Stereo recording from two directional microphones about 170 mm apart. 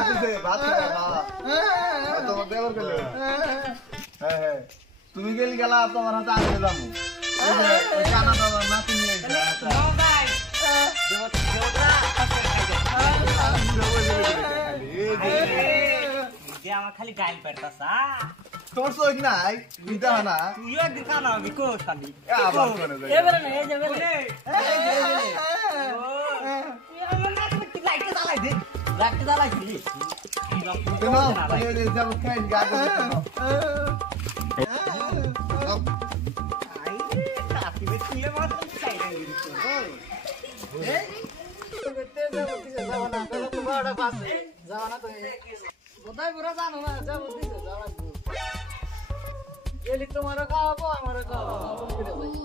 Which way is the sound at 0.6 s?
30° right (ahead or behind).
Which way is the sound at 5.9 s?
Centre (ahead or behind).